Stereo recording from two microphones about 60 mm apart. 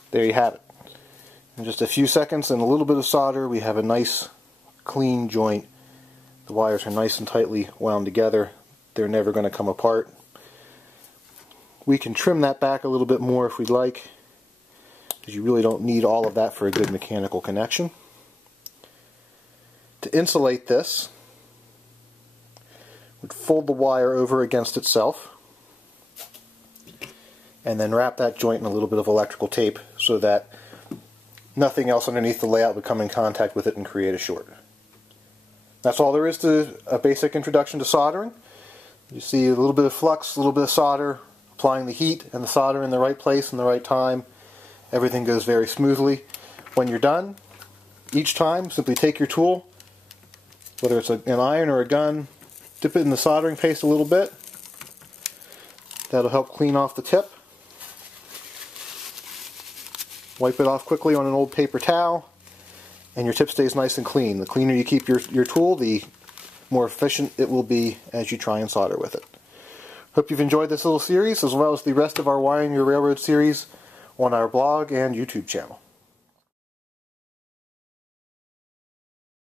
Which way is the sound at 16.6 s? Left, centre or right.
Centre.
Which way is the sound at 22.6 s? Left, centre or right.
Right.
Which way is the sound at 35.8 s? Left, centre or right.
Right.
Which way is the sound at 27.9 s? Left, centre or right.
Right.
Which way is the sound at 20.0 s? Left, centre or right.
Right.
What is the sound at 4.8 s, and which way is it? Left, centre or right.
Speech, right.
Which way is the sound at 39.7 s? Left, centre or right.
Right.